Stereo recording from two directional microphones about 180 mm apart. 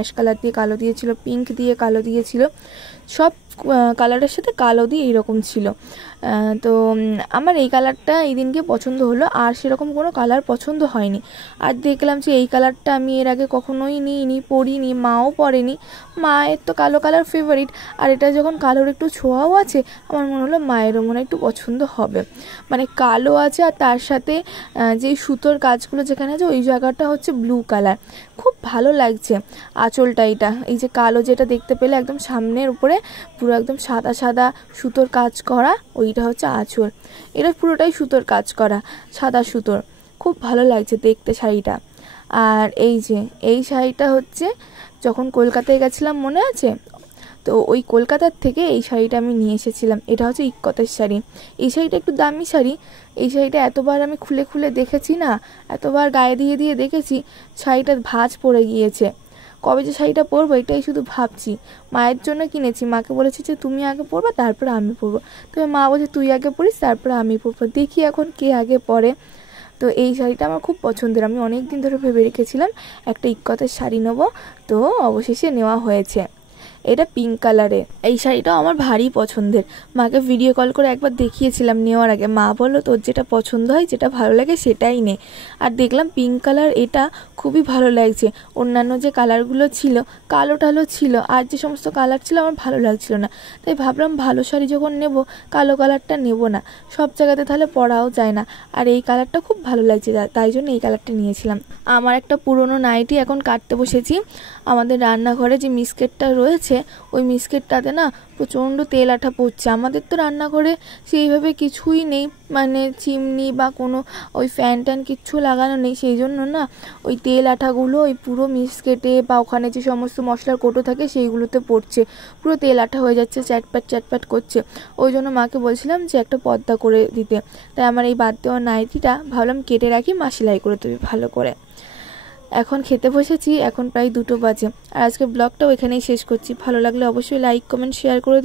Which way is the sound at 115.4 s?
30° right (ahead or behind).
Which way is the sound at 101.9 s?
45° right (ahead or behind).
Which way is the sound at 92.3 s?
25° right (ahead or behind).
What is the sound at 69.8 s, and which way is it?
A woman's voice, 20° right (ahead or behind).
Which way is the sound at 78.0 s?
40° right (ahead or behind).